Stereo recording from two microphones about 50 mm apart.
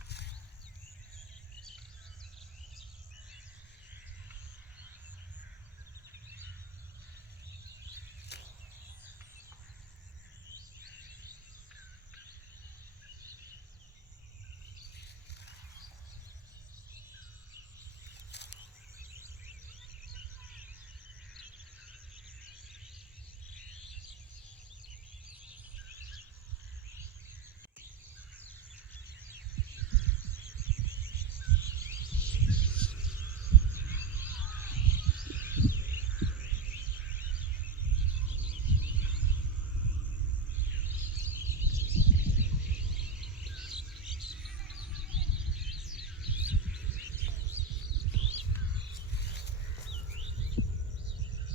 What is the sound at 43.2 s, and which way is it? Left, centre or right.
Chirp, centre.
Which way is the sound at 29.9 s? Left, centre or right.
Right.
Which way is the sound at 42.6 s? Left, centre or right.
Right.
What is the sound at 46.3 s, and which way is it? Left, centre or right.
Bird, right.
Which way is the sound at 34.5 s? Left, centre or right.
Right.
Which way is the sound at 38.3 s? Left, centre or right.
Right.